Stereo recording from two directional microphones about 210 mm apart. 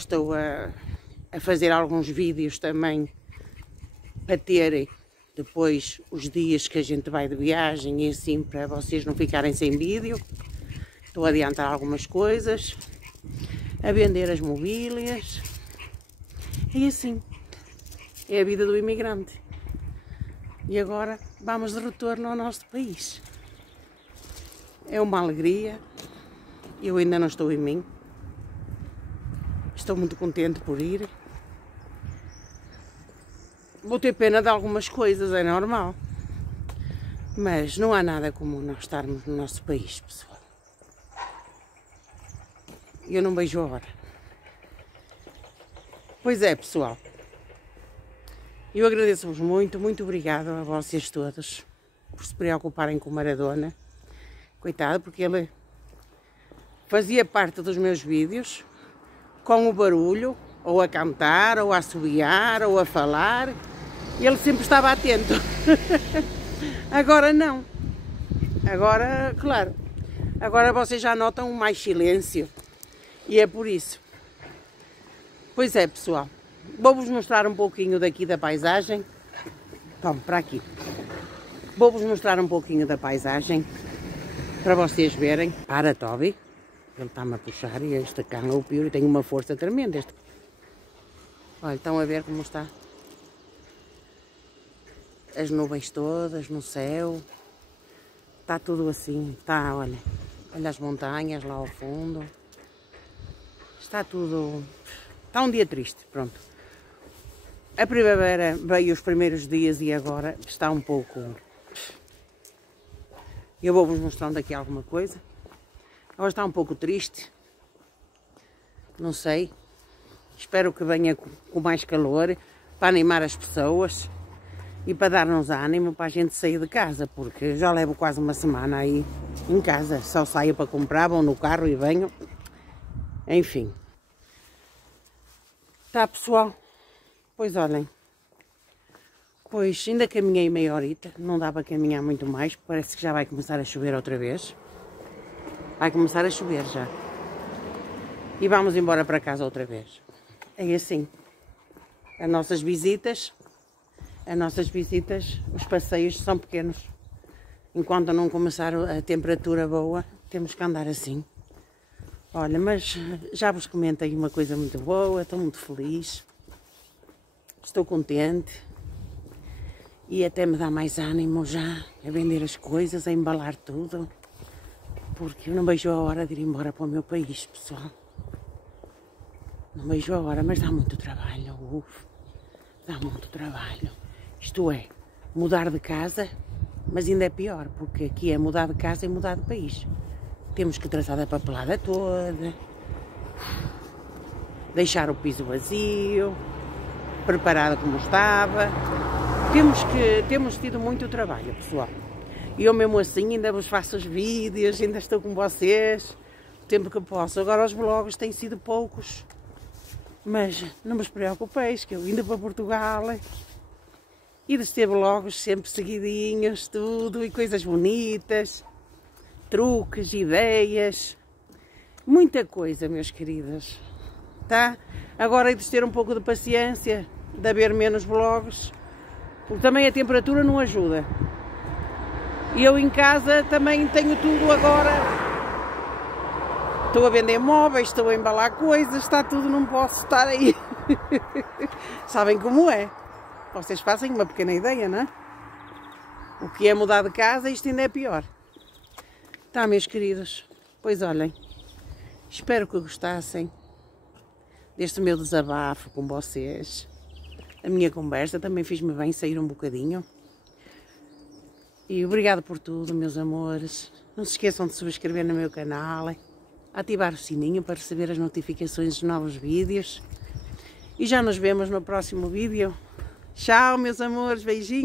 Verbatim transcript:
Estou a, a fazer alguns vídeos também para ter depois os dias que a gente vai de viagem e assim, para vocês não ficarem sem vídeo. Estou a adiantar algumas coisas, a vender as mobílias e assim, é a vida do imigrante. E agora vamos de retorno ao nosso país. É uma alegria, eu ainda não estou em mim, estou muito contente por ir. Vou ter pena de algumas coisas, é normal, mas não há nada como nós estarmos no nosso país, pessoal. Eu não vejo a hora. Pois é, pessoal, eu agradeço-vos muito, muito obrigado a vocês todos por se preocuparem com o Maradona. Coitado, porque ele fazia parte dos meus vídeos com o barulho, ou a cantar, ou a assobiar, ou a falar, e ele sempre estava atento. Agora não. Agora, claro, agora vocês já notam mais silêncio, e é por isso. Pois é, pessoal, vou-vos mostrar um pouquinho daqui da paisagem. Toma, para aqui. Vou-vos mostrar um pouquinho da paisagem, para vocês verem. Para, Toby, ele está-me a puxar, e este cão é o pior, e tem uma força tremenda. Este... Olha, estão a ver como está? As nuvens todas no céu, está tudo assim, está, olha, olha as montanhas lá ao fundo, está tudo, está um dia triste, pronto. A primavera veio os primeiros dias e agora está um pouco, eu vou-vos mostrando aqui alguma coisa, agora está um pouco triste, não sei, espero que venha com mais calor para animar as pessoas. E para dar-nos ânimo para a gente sair de casa, porque já levo quase uma semana aí em casa, só saio para comprar, vão no carro e venho, enfim. Tá, pessoal? Pois olhem, pois ainda caminhei meia horita, não dá para caminhar muito mais, parece que já vai começar a chover outra vez. Vai começar a chover já. E vamos embora para casa outra vez. É assim, as nossas visitas... As nossas visitas, os passeios são pequenos. Enquanto não começar a temperatura boa, temos que andar assim. Olha, mas já vos comentei uma coisa muito boa, estou muito feliz. Estou contente. E até me dá mais ânimo já a vender as coisas, a embalar tudo. Porque eu não vejo a hora de ir embora para o meu país, pessoal. Não vejo a hora, mas dá muito trabalho. Uf, dá muito trabalho. Isto é, mudar de casa, mas ainda é pior, porque aqui é mudar de casa e mudar de país. Temos que tratar da papelada toda, deixar o piso vazio, preparado como estava. Temos, que, temos tido muito trabalho, pessoal. E eu mesmo assim ainda vos faço os vídeos, ainda estou com vocês, o tempo que posso. Agora os vlogs têm sido poucos, mas não vos preocupeis, que eu indo para Portugal... E de ter vlogs sempre seguidinhos, tudo, e coisas bonitas, truques, ideias, muita coisa, meus queridos, tá? Agora é de ter um pouco de paciência, de haver menos vlogs, porque também a temperatura não ajuda. E eu em casa também tenho tudo agora, estou a vender móveis, estou a embalar coisas, está tudo, não posso estar aí. Sabem como é? Vocês fazem uma pequena ideia, não é? O que é mudar de casa, isto ainda é pior. Tá, meus queridos? Pois olhem, espero que gostassem deste meu desabafo com vocês. A minha conversa também fez-me bem sair um bocadinho. E obrigado por tudo, meus amores. Não se esqueçam de subscrever no meu canal, ativar o sininho para receber as notificações dos novos vídeos. E já nos vemos no próximo vídeo. Tchau, meus amores, beijinhos.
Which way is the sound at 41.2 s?
10° left (ahead or behind).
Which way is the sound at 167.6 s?
10° left (ahead or behind).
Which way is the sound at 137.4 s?
5° left (ahead or behind).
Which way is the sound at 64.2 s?
5° left (ahead or behind).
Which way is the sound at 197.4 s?
5° left (ahead or behind).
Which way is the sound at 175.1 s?
5° left (ahead or behind).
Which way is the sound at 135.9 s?
10° left (ahead or behind).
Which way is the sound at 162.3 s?
10° left (ahead or behind).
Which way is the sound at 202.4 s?
10° left (ahead or behind).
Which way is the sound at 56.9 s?
5° left (ahead or behind).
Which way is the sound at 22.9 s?
Centre (ahead or behind).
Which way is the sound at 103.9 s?
10° left (ahead or behind).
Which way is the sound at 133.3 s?
5° right (ahead or behind).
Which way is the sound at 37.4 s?
Centre (ahead or behind).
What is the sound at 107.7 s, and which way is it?
A man's voice, 5° left (ahead or behind).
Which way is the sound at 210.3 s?
10° left (ahead or behind).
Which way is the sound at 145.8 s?
5° left (ahead or behind).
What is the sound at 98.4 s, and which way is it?
A man's voice, 10° left (ahead or behind).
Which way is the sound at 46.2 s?
Centre (ahead or behind).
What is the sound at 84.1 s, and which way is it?
Boat, 50° left (ahead or behind).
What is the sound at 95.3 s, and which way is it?
Speech, centre (ahead or behind).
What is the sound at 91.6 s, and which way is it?
Speech, centre (ahead or behind).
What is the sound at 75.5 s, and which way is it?
Speech, centre (ahead or behind).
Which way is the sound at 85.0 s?
5° right (ahead or behind).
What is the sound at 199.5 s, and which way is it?
Speech, 5° left (ahead or behind).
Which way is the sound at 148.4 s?
5° left (ahead or behind).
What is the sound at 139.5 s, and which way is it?
Speech, centre (ahead or behind).